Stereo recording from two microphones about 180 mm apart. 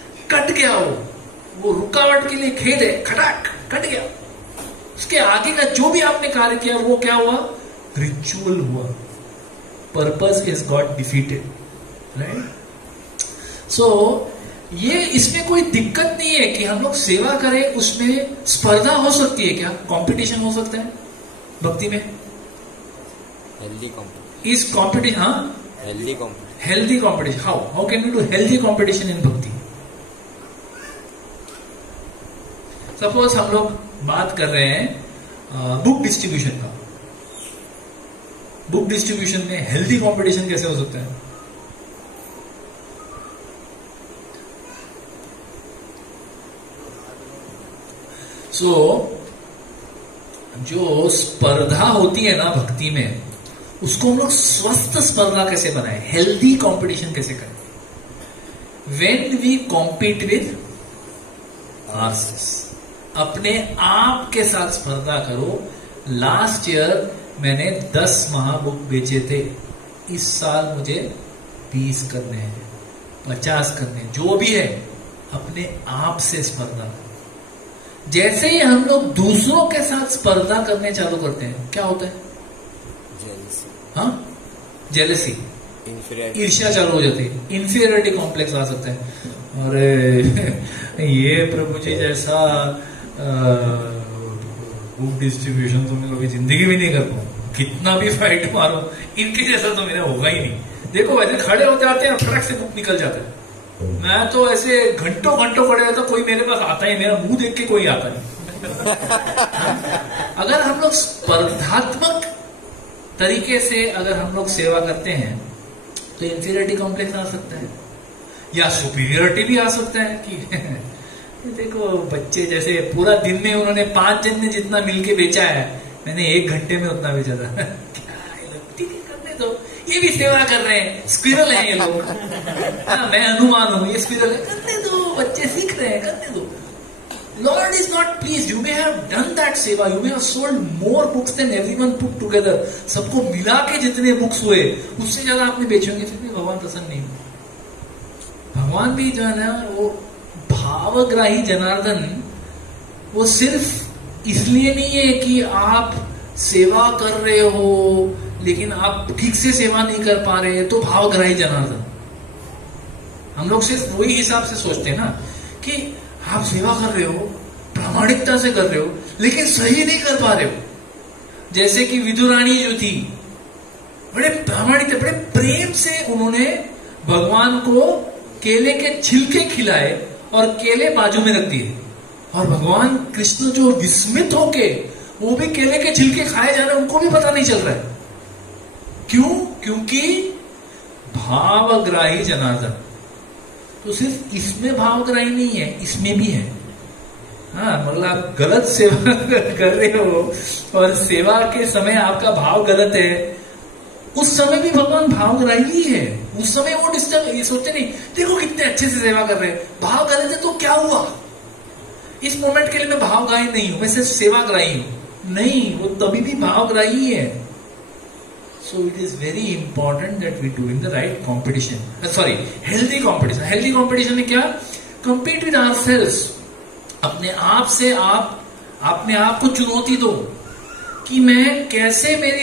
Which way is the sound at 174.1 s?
65° right (ahead or behind).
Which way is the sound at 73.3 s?
65° right (ahead or behind).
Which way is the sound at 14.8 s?
65° right (ahead or behind).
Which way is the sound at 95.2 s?
65° right (ahead or behind).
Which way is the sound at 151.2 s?
65° right (ahead or behind).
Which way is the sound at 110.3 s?
65° right (ahead or behind).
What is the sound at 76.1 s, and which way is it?
Speech, 65° right (ahead or behind).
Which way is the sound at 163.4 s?
65° right (ahead or behind).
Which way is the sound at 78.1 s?
65° right (ahead or behind).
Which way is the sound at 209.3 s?
65° right (ahead or behind).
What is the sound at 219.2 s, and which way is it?
A man's voice, 65° right (ahead or behind).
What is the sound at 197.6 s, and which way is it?
A man's voice, 65° right (ahead or behind).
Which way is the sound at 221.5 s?
65° right (ahead or behind).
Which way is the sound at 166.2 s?
65° right (ahead or behind).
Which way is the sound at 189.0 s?
65° right (ahead or behind).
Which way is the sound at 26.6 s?
65° right (ahead or behind).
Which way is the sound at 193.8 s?
65° right (ahead or behind).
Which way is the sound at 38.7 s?
65° right (ahead or behind).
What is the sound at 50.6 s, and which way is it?
A woman's voice, 65° right (ahead or behind).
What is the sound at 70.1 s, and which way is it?
Speech, 65° right (ahead or behind).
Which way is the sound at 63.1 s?
65° right (ahead or behind).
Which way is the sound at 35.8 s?
65° right (ahead or behind).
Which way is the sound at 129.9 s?
65° right (ahead or behind).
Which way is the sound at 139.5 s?
65° right (ahead or behind).